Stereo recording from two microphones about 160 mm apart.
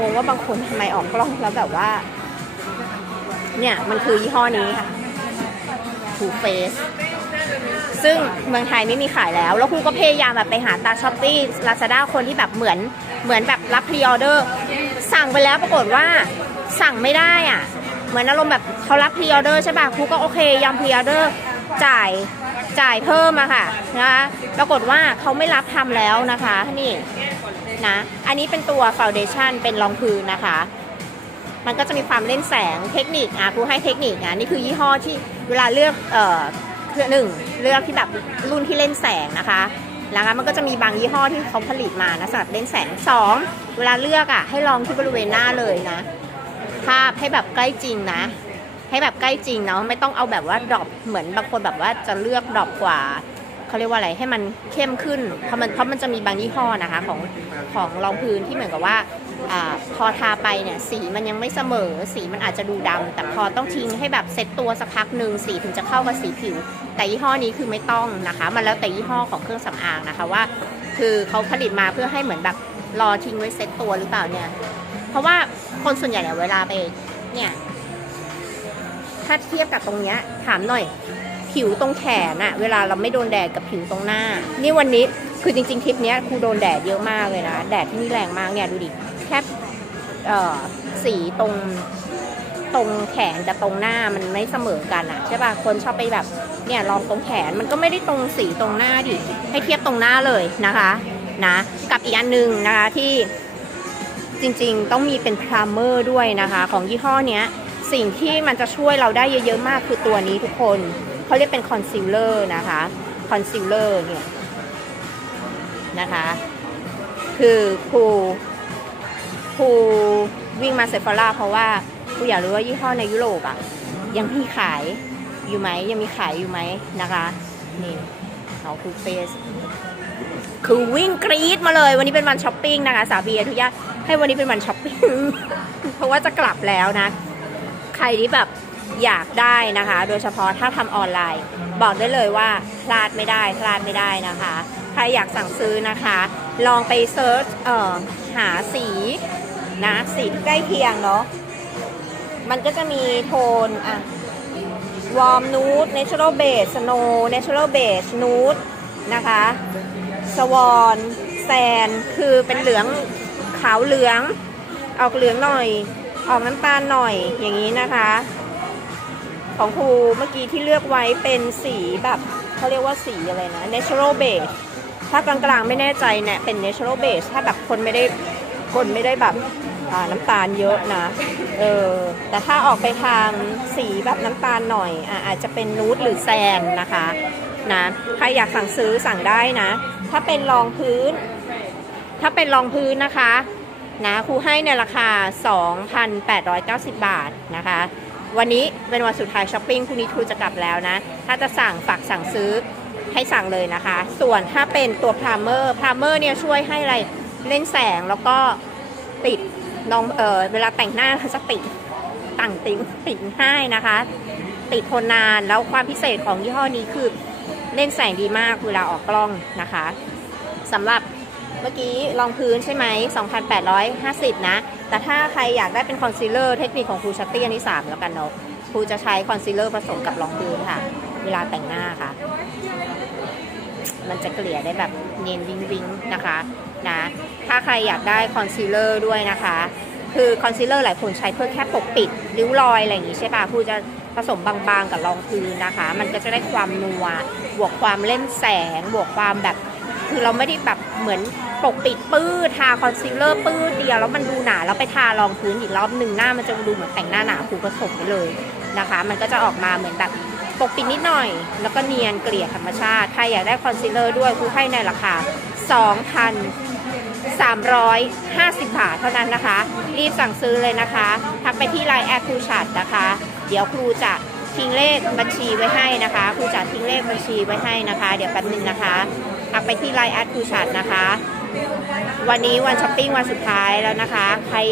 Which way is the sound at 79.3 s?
15° left (ahead or behind).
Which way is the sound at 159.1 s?
10° left (ahead or behind).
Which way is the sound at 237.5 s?
10° left (ahead or behind).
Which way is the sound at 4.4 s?
10° left (ahead or behind).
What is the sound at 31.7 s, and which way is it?
A woman's voice, 10° left (ahead or behind).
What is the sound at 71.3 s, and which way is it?
Speech, 5° left (ahead or behind).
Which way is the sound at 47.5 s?
5° left (ahead or behind).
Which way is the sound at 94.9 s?
5° left (ahead or behind).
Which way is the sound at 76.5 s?
25° left (ahead or behind).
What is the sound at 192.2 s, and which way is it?
A woman's voice, 5° left (ahead or behind).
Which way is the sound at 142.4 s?
10° left (ahead or behind).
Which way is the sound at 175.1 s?
10° left (ahead or behind).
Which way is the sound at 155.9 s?
5° left (ahead or behind).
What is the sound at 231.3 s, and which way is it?
A woman's voice, 10° left (ahead or behind).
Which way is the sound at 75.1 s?
5° left (ahead or behind).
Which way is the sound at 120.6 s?
10° left (ahead or behind).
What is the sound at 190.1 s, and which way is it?
A woman's voice, centre (ahead or behind).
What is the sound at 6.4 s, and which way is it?
Speech, centre (ahead or behind).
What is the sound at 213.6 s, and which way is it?
A woman's voice, 10° left (ahead or behind).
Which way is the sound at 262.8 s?
5° left (ahead or behind).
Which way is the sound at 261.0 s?
10° left (ahead or behind).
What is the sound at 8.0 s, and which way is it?
A woman's voice, 5° left (ahead or behind).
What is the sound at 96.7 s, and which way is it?
A woman's voice, 5° left (ahead or behind).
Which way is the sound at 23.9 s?
10° left (ahead or behind).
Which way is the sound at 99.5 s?
5° left (ahead or behind).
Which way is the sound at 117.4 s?
5° left (ahead or behind).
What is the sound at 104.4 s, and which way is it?
A woman's voice, 5° left (ahead or behind).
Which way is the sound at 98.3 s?
30° right (ahead or behind).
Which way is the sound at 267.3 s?
5° left (ahead or behind).